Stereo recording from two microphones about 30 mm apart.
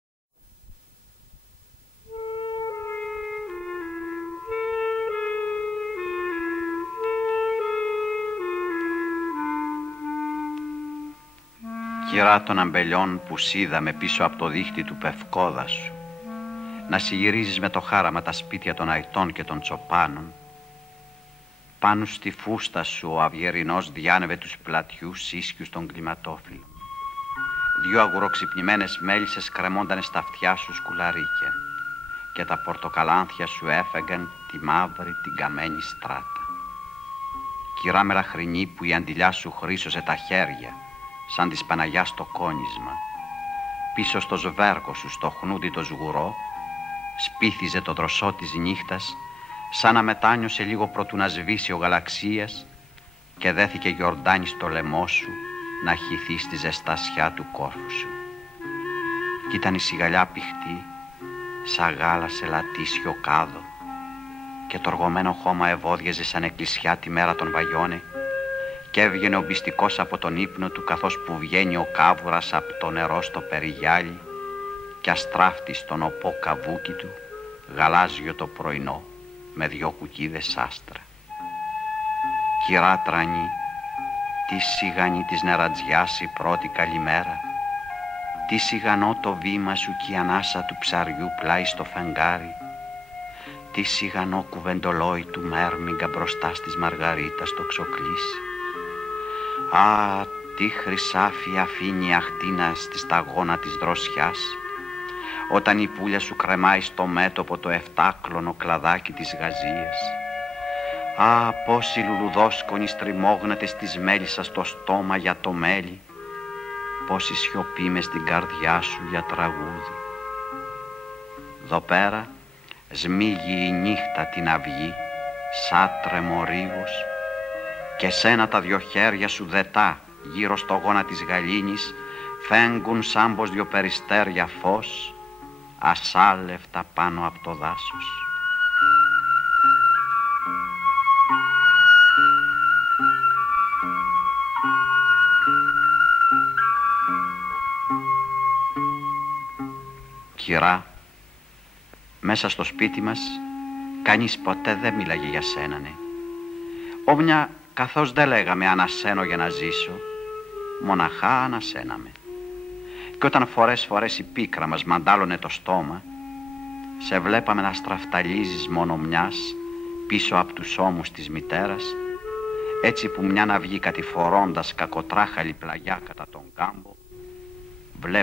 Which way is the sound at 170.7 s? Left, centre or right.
Centre.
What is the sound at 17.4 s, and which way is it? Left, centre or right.
A man's voice, left.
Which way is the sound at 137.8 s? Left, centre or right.
Left.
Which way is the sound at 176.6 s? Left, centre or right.
Left.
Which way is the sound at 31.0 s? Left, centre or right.
Centre.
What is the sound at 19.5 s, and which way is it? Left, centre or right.
A man's voice, centre.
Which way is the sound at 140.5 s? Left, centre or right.
Centre.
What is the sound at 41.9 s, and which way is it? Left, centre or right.
Speech, left.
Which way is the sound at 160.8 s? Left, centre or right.
Centre.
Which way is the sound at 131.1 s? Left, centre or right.
Left.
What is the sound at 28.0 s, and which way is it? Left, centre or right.
Speech, centre.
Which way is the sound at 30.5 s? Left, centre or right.
Left.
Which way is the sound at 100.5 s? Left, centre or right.
Left.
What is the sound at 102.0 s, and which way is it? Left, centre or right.
Speech, left.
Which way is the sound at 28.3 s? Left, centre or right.
Left.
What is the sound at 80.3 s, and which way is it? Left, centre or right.
Speech, left.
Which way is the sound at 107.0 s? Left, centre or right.
Centre.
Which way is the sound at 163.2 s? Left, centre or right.
Centre.